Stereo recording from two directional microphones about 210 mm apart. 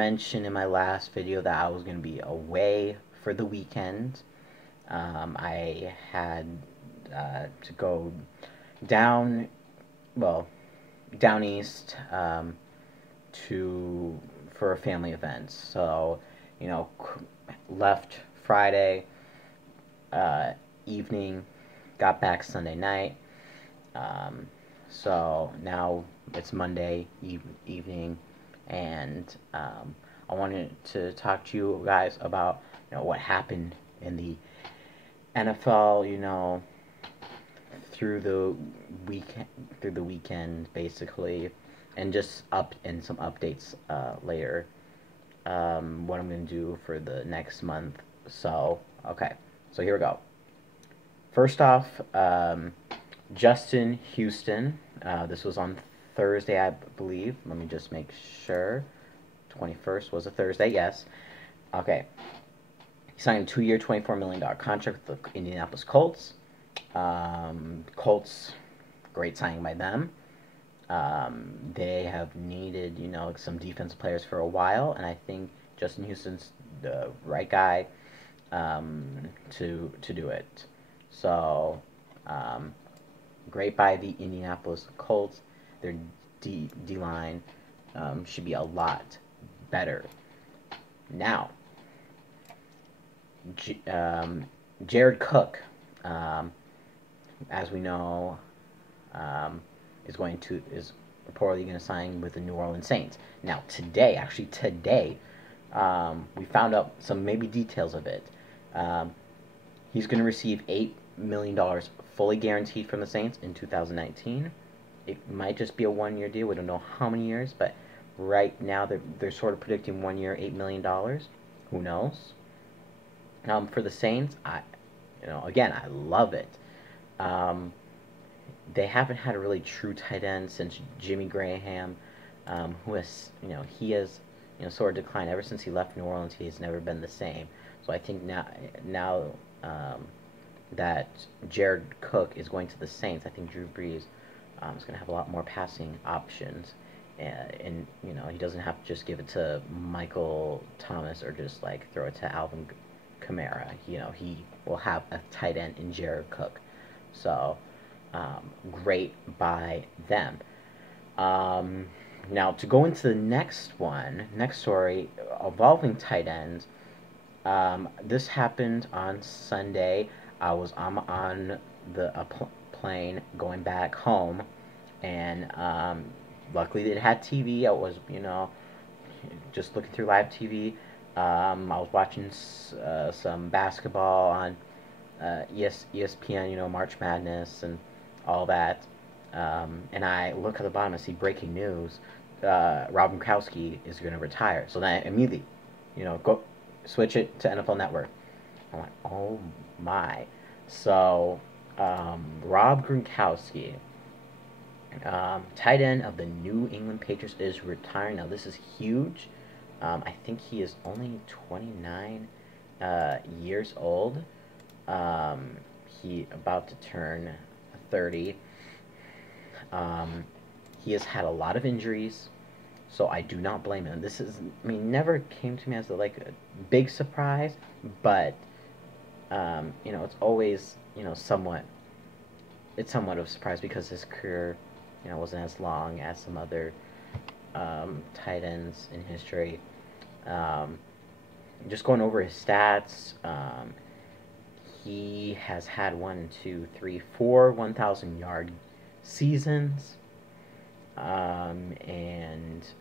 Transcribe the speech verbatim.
mentioned in my last video that I was going to be away for the weekend. Um, I had uh, to go down, well, down east um, to for a family event. So, you know, left Friday uh, evening, got back Sunday night. Um, so now it's Monday e evening, and um, I wanted to talk to you guys about, you know, what happened in the N F L, you know, through the weekend, through the weekend, basically, and just up and some updates uh, later. Um, what I'm gonna do for the next month. So, okay, so here we go. First off, um, Justin Houston. Uh, this was on Thursday, I believe. Let me just make sure. twenty-first was a Thursday, yes. Okay. He signed a two-year, twenty-four million dollar contract with the Indianapolis Colts. Um, Colts, great signing by them. Um, they have needed, you know, some defensive players for a while, and I think Justin Houston's the right guy um, to to do it. So, um, great by the Indianapolis Colts. Their D D line um, should be a lot better. Now, J um, Jared Cook, um, as we know, um, is going to is reportedly going to sign with the New Orleans Saints. Now, today, actually today, um, we found out some maybe details of it. Um, he's going to receive eight million dollars fully guaranteed from the Saints in two thousand nineteen. It might just be a one-year deal. We don't know how many years, but right now they're, they're sort of predicting one year, eight million dollars. Who knows? Um, for the Saints, I, you know, again, I love it. Um, they haven't had a really true tight end since Jimmy Graham, um, who has, you know, he has, you know, sort of declined ever since he left New Orleans. He has never been the same. So I think now, now um, that Jared Cook is going to the Saints, I think Drew Brees um, is going to have a lot more passing options. Uh, and, you know, he doesn't have to just give it to Michael Thomas or just, like, throw it to Alvin Kamara. You know, he will have a tight end in Jared Cook. So, um, great by them. Um, now, to go into the next one, next story, involving tight ends, um, this happened on Sunday. I was I'm on the a pl plane going back home, and um, luckily it had T V. I was, you know, just looking through live T V. Um, I was watching uh, some basketball on uh, E S P N, you know, March Madness and all that. Um, and I look at the bottom, I see breaking news. Uh, Rob Gronkowski is going to retire. So then I immediately, you know, go switch it to N F L Network. I'm like, oh my. So, um, Rob Gronkowski, um, tight end of the New England Patriots, is retiring. Now, this is huge. Um, I think he is only twenty-nine uh, years old. Um, he about to turn thirty. Um, he has had a lot of injuries, so I do not blame him. This is, I mean, never came to me as a, like a big surprise, but um, you know, it's always, you know, somewhat, it's somewhat of a surprise because his career, you know, wasn't as long as some other um, tight ends in history. Um, just going over his stats, um, he has had one, two, three, four one thousand yard seasons, um, and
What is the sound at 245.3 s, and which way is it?
Speech, 5° left (ahead or behind).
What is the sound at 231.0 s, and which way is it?
Speech, 5° left (ahead or behind).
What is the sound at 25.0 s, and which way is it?
Speech, centre (ahead or behind).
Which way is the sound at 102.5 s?
Centre (ahead or behind).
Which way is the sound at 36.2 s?
5° right (ahead or behind).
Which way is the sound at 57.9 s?
5° left (ahead or behind).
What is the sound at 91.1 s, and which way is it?
Speech, 5° left (ahead or behind).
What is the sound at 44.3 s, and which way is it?
Speech, centre (ahead or behind).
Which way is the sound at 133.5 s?
Centre (ahead or behind).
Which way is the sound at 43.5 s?
15° left (ahead or behind).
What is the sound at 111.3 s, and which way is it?
Speech, centre (ahead or behind).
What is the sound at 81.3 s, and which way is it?
Speech, 10° left (ahead or behind).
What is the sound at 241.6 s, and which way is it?
Speech, 5° left (ahead or behind).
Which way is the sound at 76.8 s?
5° left (ahead or behind).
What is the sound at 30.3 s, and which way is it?
Speech, centre (ahead or behind).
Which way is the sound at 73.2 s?
5° left (ahead or behind).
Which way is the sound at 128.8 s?
5° left (ahead or behind).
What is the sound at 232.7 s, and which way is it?
Speech, 5° left (ahead or behind).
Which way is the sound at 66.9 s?
Centre (ahead or behind).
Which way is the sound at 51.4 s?
Centre (ahead or behind).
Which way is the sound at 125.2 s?
5° left (ahead or behind).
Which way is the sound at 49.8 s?
5° left (ahead or behind).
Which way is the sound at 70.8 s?
5° right (ahead or behind).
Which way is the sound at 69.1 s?
5° left (ahead or behind).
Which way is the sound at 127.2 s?
Centre (ahead or behind).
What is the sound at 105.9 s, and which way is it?
Speech, 10° right (ahead or behind).